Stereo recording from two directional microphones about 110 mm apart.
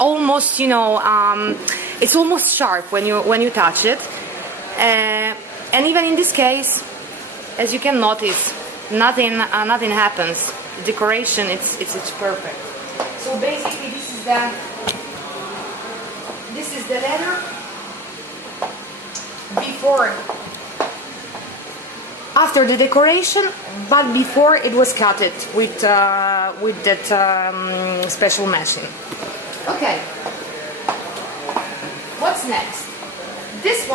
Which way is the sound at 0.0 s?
15° right (ahead or behind).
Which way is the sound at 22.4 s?
30° left (ahead or behind).